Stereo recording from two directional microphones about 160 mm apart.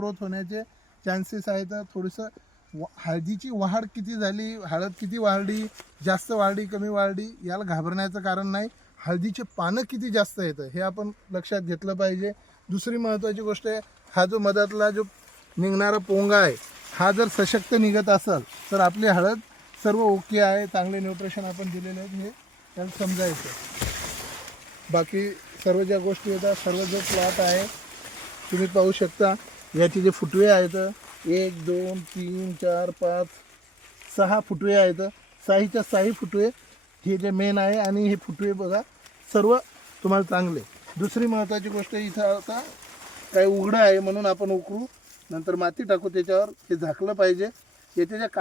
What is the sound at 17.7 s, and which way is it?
Speech, 40° right (ahead or behind).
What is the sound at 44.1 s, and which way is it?
Speech, 45° right (ahead or behind).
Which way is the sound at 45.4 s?
30° right (ahead or behind).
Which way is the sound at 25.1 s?
70° right (ahead or behind).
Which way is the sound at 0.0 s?
20° right (ahead or behind).